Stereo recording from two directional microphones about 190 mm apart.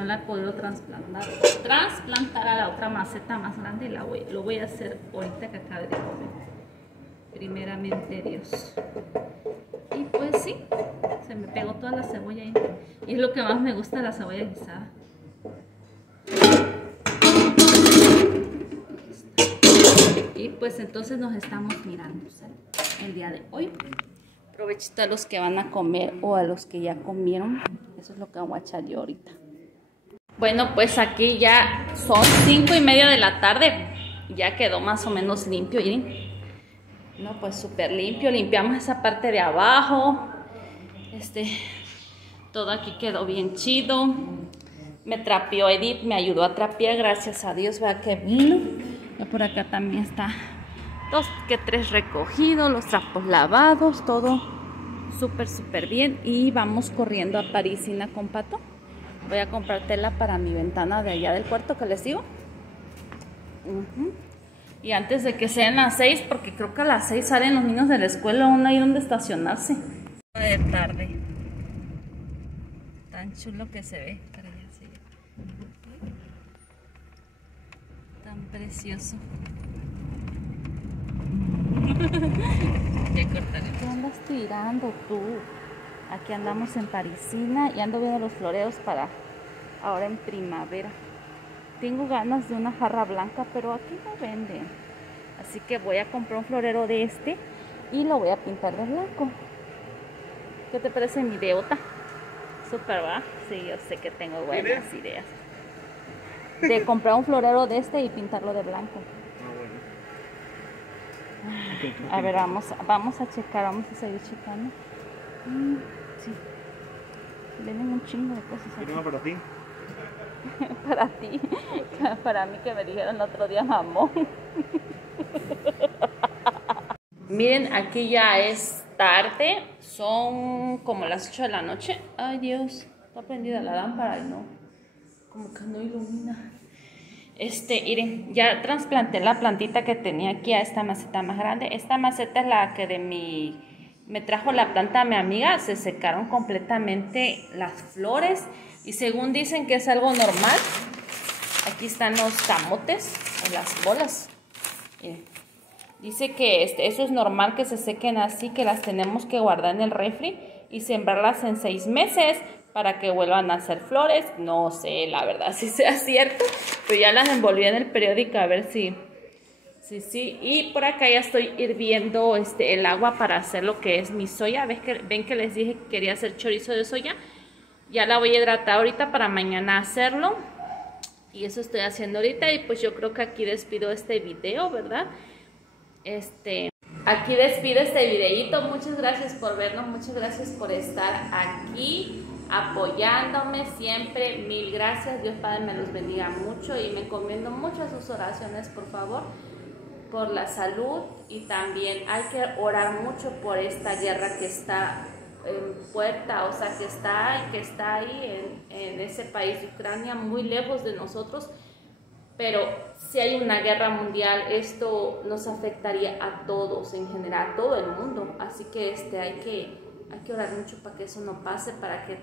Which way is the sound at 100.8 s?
10° left (ahead or behind).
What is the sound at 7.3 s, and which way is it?
A woman's voice, centre (ahead or behind).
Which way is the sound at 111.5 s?
10° left (ahead or behind).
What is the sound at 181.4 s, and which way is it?
A woman's voice, 5° left (ahead or behind).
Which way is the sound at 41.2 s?
5° left (ahead or behind).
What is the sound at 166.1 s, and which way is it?
A woman's voice, 15° left (ahead or behind).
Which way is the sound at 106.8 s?
15° left (ahead or behind).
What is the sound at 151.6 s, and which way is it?
Speech, 15° left (ahead or behind).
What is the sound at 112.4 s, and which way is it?
Speech, 15° left (ahead or behind).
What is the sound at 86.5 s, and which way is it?
A woman's voice, centre (ahead or behind).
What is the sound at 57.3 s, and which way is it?
A woman's voice, centre (ahead or behind).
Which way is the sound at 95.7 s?
5° left (ahead or behind).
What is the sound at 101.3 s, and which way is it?
Speech, centre (ahead or behind).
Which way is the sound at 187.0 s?
15° left (ahead or behind).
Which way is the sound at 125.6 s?
5° left (ahead or behind).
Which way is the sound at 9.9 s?
Centre (ahead or behind).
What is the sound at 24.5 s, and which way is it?
A woman's voice, 50° right (ahead or behind).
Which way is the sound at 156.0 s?
5° left (ahead or behind).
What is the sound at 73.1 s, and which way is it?
Speech, 20° right (ahead or behind).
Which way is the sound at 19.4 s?
Centre (ahead or behind).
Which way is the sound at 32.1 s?
15° right (ahead or behind).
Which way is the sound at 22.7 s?
20° right (ahead or behind).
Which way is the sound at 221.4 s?
15° left (ahead or behind).